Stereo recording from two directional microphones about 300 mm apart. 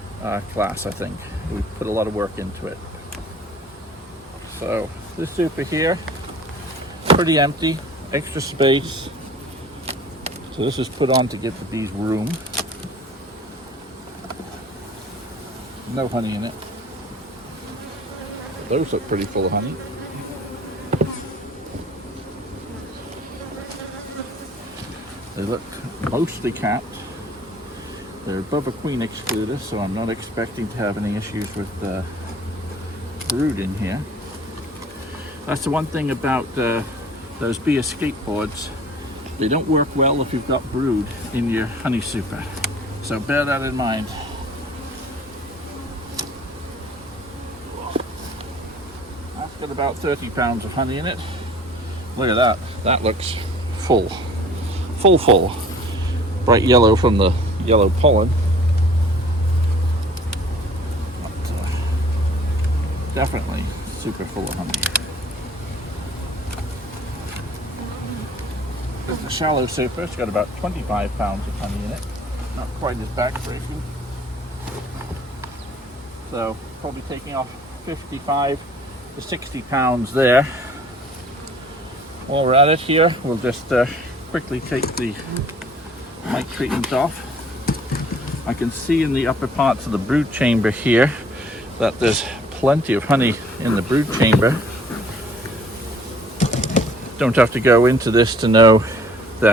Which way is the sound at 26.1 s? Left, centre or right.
Centre.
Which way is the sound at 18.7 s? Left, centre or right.
Right.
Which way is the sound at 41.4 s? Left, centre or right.
Centre.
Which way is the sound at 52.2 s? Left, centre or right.
Centre.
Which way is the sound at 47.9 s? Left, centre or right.
Centre.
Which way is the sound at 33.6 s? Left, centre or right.
Centre.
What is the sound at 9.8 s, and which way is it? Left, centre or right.
Speech, centre.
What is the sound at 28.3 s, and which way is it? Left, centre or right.
Speech, centre.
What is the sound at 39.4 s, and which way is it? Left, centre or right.
Speech, right.